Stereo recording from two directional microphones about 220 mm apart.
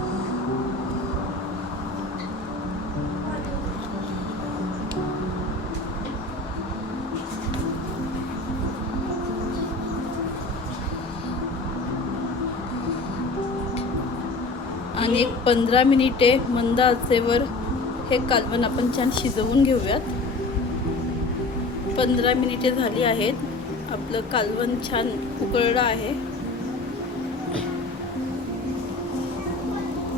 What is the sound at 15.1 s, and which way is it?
Speech, 25° left (ahead or behind).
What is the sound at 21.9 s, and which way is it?
Speech, 25° left (ahead or behind).